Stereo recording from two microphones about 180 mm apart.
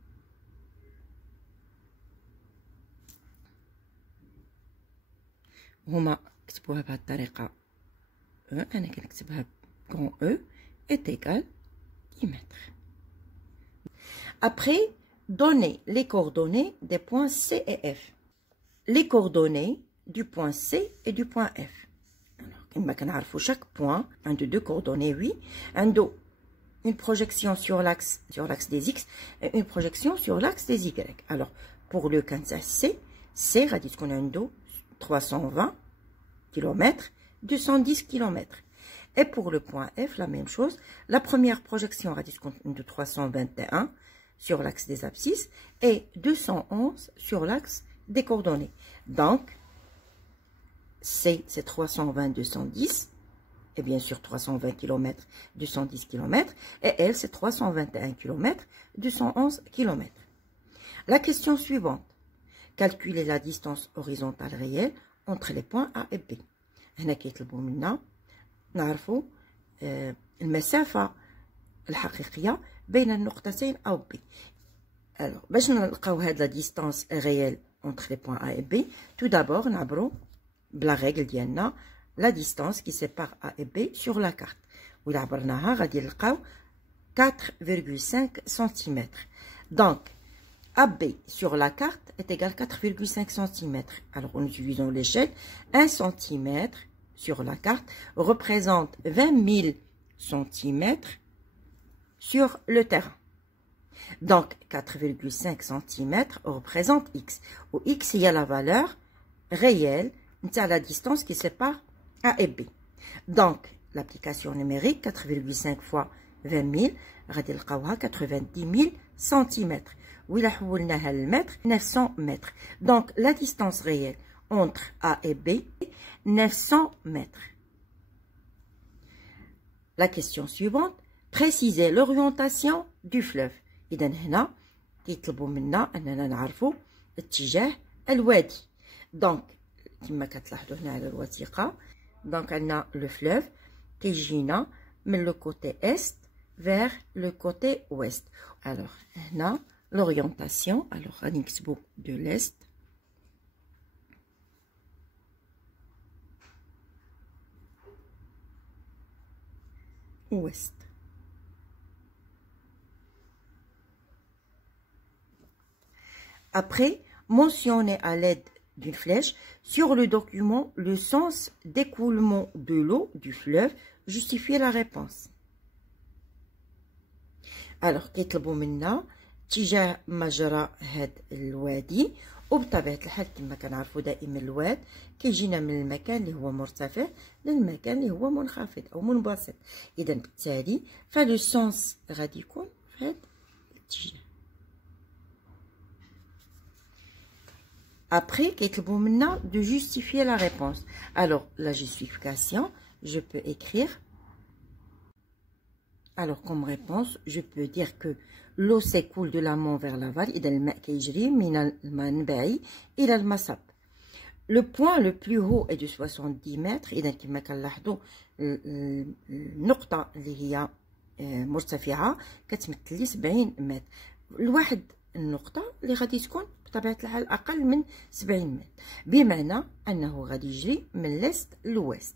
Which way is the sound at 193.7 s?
25° right (ahead or behind).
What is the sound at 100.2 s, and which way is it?
Speech, 45° right (ahead or behind).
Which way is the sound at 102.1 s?
25° right (ahead or behind).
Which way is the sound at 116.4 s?
15° right (ahead or behind).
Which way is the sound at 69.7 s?
20° right (ahead or behind).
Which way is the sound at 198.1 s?
15° right (ahead or behind).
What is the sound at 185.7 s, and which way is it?
Speech, 20° right (ahead or behind).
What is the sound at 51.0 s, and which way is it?
Speech, 20° right (ahead or behind).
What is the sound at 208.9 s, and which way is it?
Speech, 20° right (ahead or behind).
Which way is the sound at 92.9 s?
20° right (ahead or behind).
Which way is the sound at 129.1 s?
20° right (ahead or behind).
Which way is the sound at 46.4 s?
15° right (ahead or behind).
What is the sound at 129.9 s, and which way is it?
A woman's voice, 20° right (ahead or behind).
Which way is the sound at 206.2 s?
20° right (ahead or behind).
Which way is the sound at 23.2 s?
20° right (ahead or behind).